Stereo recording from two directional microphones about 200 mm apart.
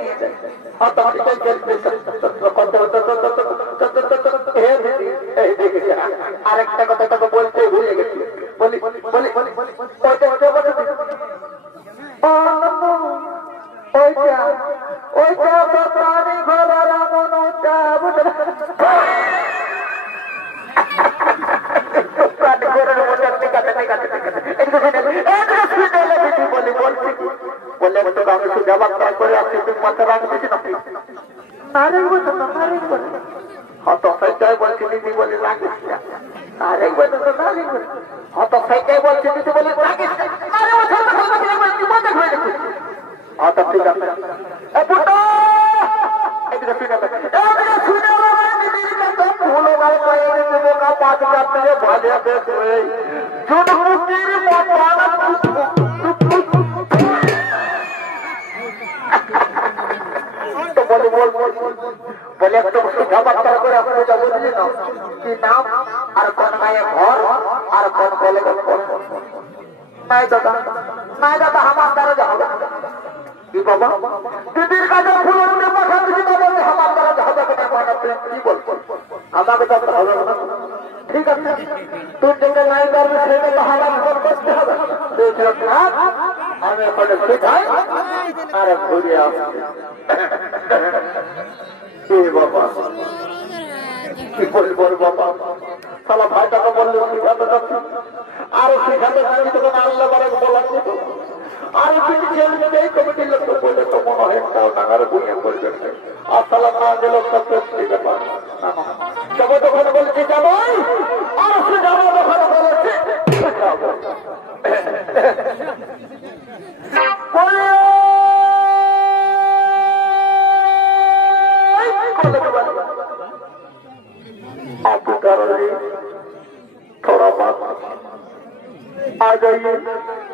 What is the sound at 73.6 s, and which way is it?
Speech, 10° left (ahead or behind).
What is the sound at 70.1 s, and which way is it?
Speech, 15° left (ahead or behind).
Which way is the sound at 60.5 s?
5° right (ahead or behind).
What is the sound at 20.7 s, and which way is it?
Chicken, 10° right (ahead or behind).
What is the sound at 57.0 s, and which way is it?
Music, 45° right (ahead or behind).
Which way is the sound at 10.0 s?
15° left (ahead or behind).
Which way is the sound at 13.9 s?
15° left (ahead or behind).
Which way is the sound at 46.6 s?
10° left (ahead or behind).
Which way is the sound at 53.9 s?
Centre (ahead or behind).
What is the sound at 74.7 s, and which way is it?
Shofar, 15° left (ahead or behind).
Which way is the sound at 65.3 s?
15° left (ahead or behind).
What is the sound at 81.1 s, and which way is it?
Chatter, 15° left (ahead or behind).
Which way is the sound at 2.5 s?
30° left (ahead or behind).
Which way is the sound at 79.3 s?
15° left (ahead or behind).